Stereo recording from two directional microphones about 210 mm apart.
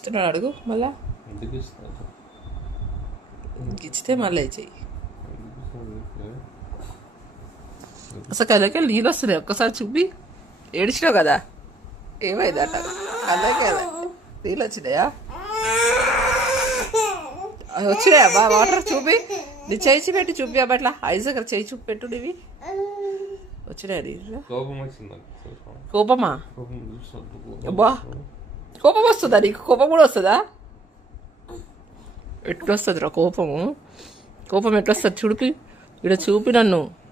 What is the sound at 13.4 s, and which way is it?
A woman's voice, 15° right (ahead or behind).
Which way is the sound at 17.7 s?
15° right (ahead or behind).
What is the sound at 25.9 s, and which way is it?
A woman's voice, 5° right (ahead or behind).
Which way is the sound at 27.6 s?
10° right (ahead or behind).